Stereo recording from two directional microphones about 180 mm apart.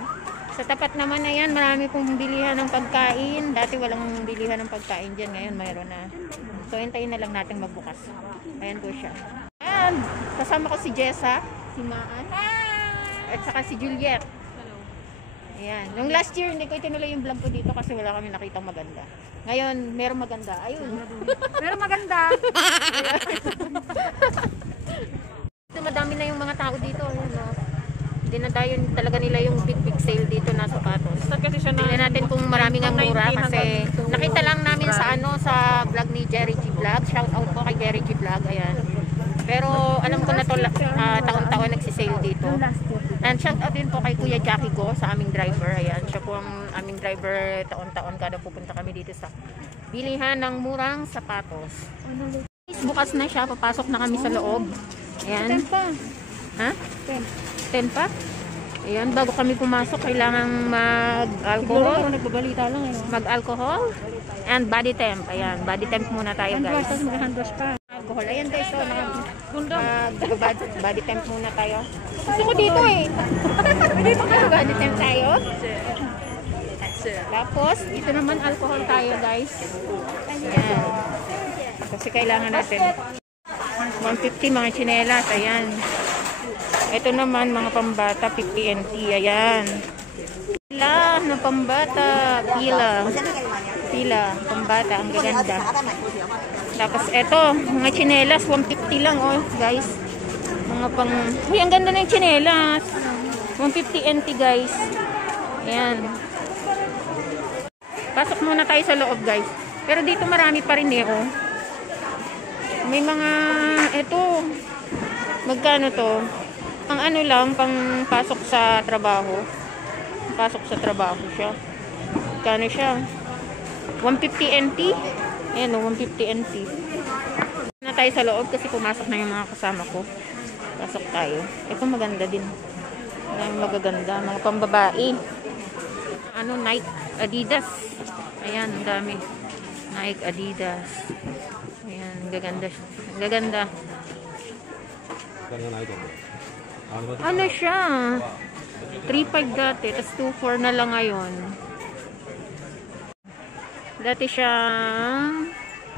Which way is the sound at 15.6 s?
50° left (ahead or behind).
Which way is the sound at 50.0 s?
5° left (ahead or behind).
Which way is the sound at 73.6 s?
50° left (ahead or behind).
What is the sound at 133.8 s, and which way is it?
Speech, 5° left (ahead or behind).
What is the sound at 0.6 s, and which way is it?
Speech, 20° left (ahead or behind).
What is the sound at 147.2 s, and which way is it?
A woman's voice, 10° right (ahead or behind).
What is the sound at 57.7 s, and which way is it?
Speech, 10° left (ahead or behind).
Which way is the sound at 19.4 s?
30° left (ahead or behind).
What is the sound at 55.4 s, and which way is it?
Speech, 40° right (ahead or behind).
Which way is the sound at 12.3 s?
25° left (ahead or behind).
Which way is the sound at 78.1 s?
60° left (ahead or behind).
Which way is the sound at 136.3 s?
15° left (ahead or behind).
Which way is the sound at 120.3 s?
5° left (ahead or behind).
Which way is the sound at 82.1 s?
25° left (ahead or behind).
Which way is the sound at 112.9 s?
10° right (ahead or behind).